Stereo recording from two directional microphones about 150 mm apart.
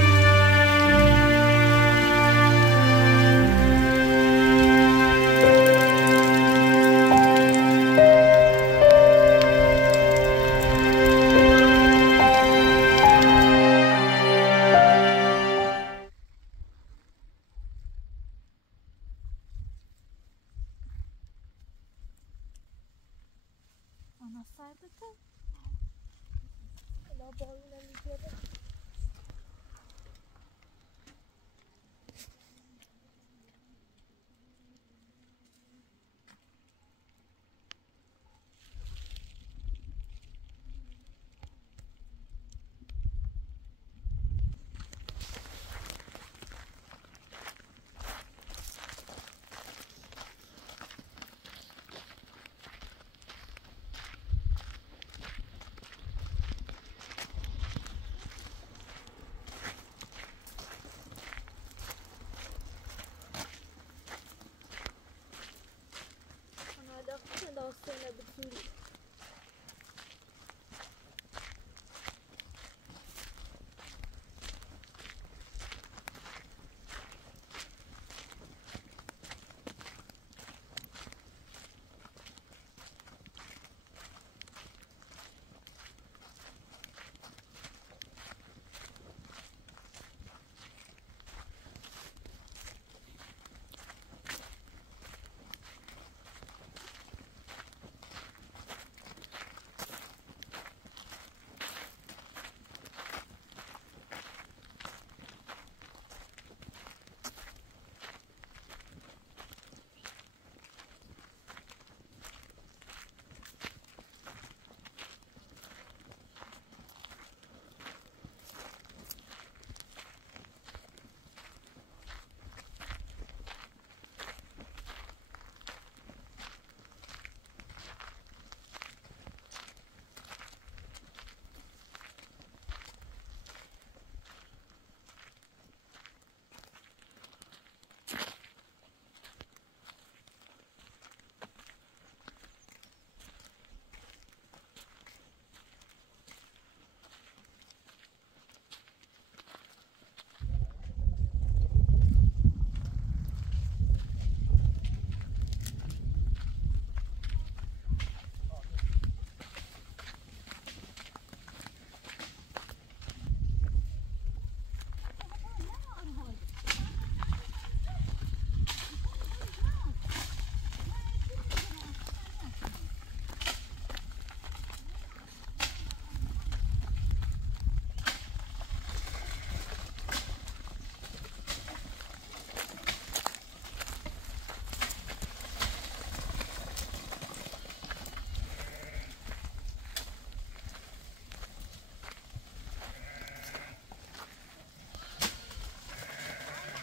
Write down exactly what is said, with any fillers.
Cena berdiri.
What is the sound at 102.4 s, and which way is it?
Walk, 10° right (ahead or behind).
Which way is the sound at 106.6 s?
15° right (ahead or behind).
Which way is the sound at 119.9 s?
5° right (ahead or behind).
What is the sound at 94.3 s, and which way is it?
Walk, 5° right (ahead or behind).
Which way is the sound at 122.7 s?
10° right (ahead or behind).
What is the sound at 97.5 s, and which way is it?
Walk, 5° right (ahead or behind).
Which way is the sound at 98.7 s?
10° right (ahead or behind).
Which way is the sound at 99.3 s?
10° right (ahead or behind).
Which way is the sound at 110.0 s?
10° right (ahead or behind).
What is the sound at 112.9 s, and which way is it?
Walk, 10° right (ahead or behind).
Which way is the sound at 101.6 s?
10° right (ahead or behind).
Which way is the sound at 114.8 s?
10° right (ahead or behind).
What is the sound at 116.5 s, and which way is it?
Walk, 35° right (ahead or behind).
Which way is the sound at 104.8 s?
5° left (ahead or behind).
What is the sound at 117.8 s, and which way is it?
Walk, 10° right (ahead or behind).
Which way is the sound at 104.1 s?
10° left (ahead or behind).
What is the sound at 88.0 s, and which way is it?
Boat, 20° right (ahead or behind).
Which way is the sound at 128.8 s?
5° right (ahead or behind).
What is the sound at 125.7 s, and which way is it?
Walk, 30° right (ahead or behind).